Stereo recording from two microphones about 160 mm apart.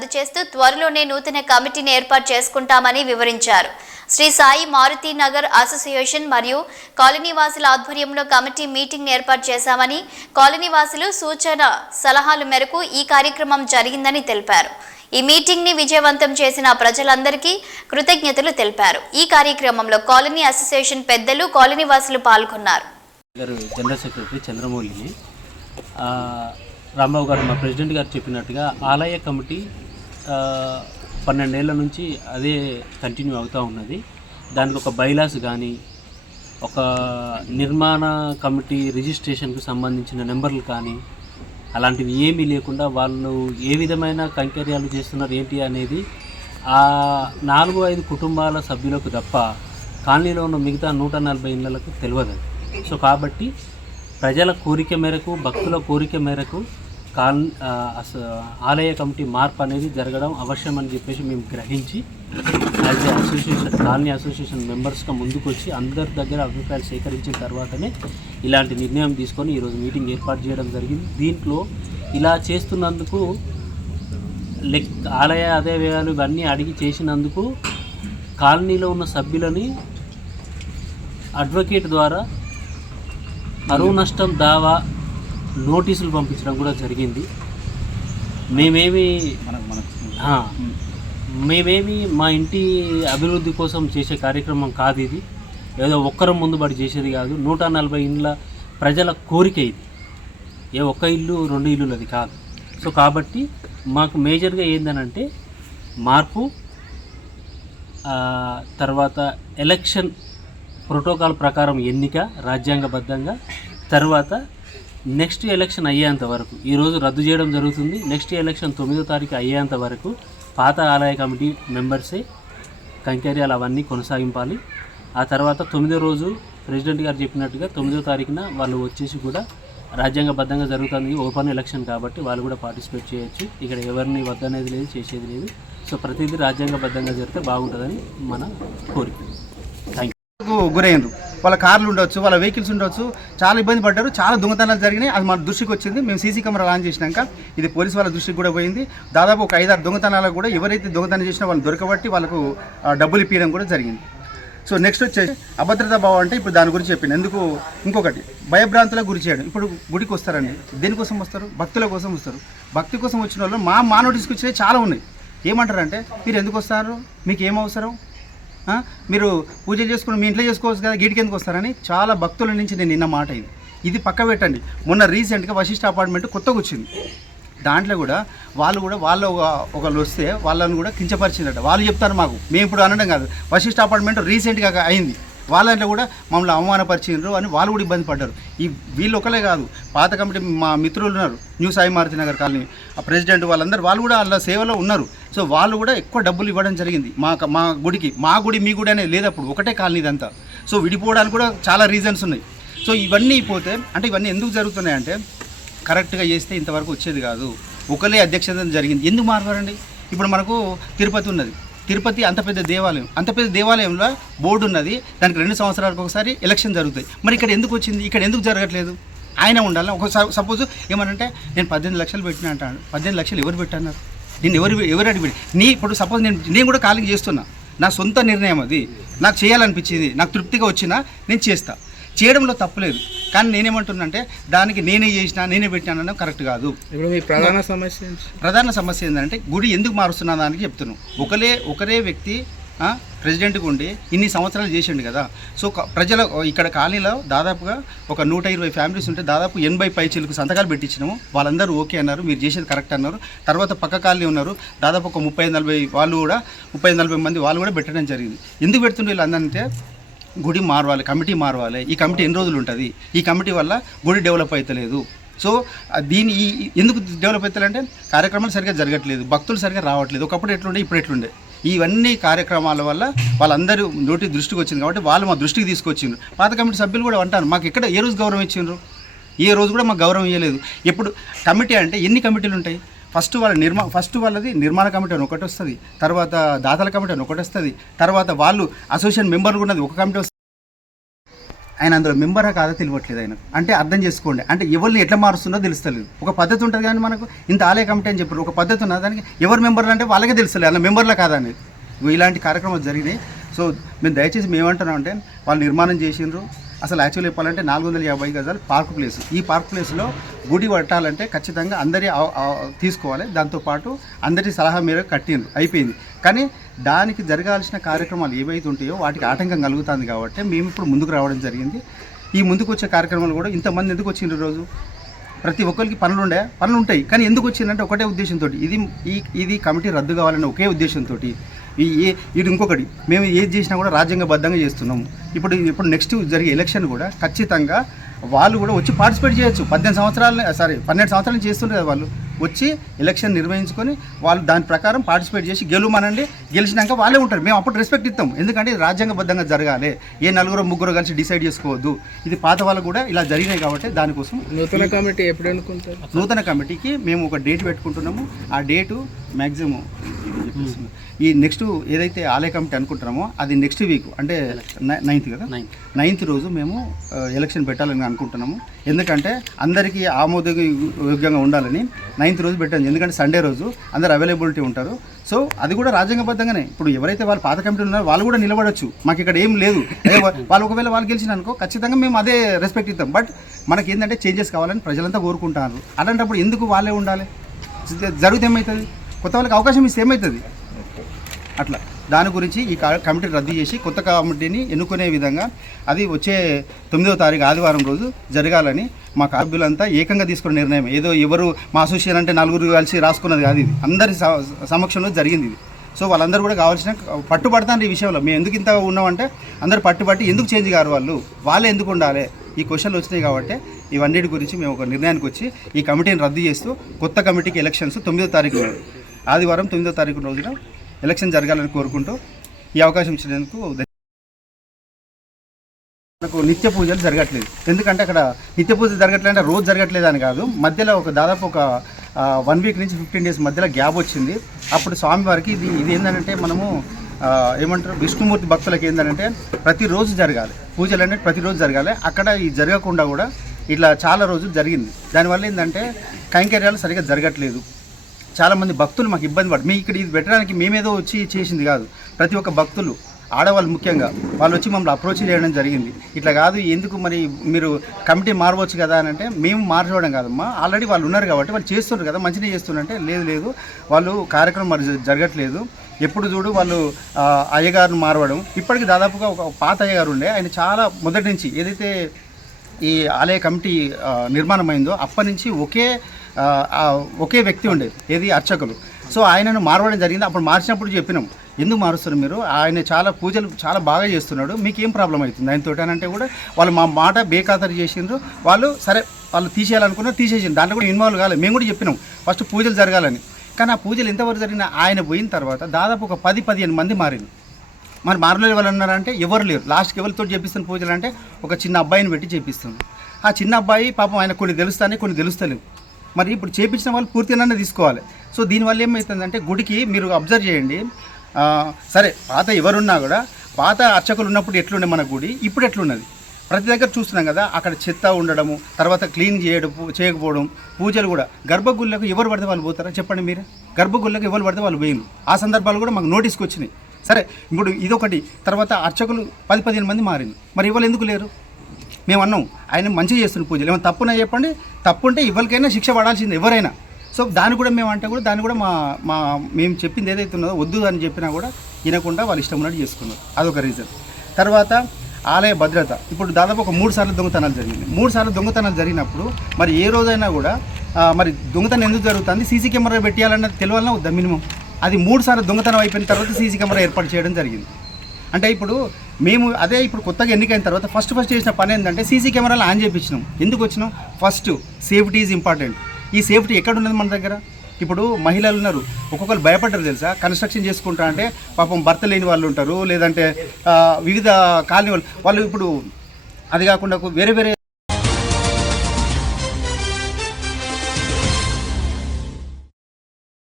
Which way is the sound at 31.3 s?
10° left (ahead or behind).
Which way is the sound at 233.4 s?
10° left (ahead or behind).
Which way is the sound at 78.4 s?
25° left (ahead or behind).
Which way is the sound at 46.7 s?
20° left (ahead or behind).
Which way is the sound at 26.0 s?
20° left (ahead or behind).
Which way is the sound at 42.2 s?
20° left (ahead or behind).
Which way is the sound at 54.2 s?
20° left (ahead or behind).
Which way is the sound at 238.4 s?
10° left (ahead or behind).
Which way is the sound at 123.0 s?
20° left (ahead or behind).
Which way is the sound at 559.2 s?
15° left (ahead or behind).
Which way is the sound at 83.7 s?
25° left (ahead or behind).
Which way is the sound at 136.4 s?
20° left (ahead or behind).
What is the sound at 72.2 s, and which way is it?
Speech, 20° left (ahead or behind).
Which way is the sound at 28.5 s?
20° left (ahead or behind).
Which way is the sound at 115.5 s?
20° left (ahead or behind).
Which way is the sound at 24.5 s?
5° left (ahead or behind).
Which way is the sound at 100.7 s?
25° left (ahead or behind).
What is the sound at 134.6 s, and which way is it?
Speech, 70° left (ahead or behind).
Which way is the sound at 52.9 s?
20° left (ahead or behind).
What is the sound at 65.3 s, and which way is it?
Speech, 25° left (ahead or behind).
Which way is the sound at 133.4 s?
75° left (ahead or behind).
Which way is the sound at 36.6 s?
15° left (ahead or behind).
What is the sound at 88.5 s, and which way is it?
Speech, 25° left (ahead or behind).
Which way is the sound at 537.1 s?
15° left (ahead or behind).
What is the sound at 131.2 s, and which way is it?
Speech, 20° left (ahead or behind).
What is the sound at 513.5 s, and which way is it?
Speech, 15° left (ahead or behind).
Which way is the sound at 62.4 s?
30° left (ahead or behind).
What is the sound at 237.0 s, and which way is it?
Speech, 85° left.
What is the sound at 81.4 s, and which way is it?
Speech, 20° left (ahead or behind).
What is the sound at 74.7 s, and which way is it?
Speech, 20° left (ahead or behind).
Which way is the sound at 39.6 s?
20° left (ahead or behind).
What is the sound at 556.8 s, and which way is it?
Speech, 15° left (ahead or behind).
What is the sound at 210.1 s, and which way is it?
Speech, 5° left (ahead or behind).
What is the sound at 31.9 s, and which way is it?
Speech, 20° left (ahead or behind).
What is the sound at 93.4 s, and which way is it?
A man's voice, 25° left (ahead or behind).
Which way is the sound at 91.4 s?
20° left (ahead or behind).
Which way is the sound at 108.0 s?
20° left (ahead or behind).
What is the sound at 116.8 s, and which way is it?
Speech, 25° left (ahead or behind).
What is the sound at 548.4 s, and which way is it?
Speech, 15° left (ahead or behind).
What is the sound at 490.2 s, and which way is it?
A man's voice, 20° left (ahead or behind).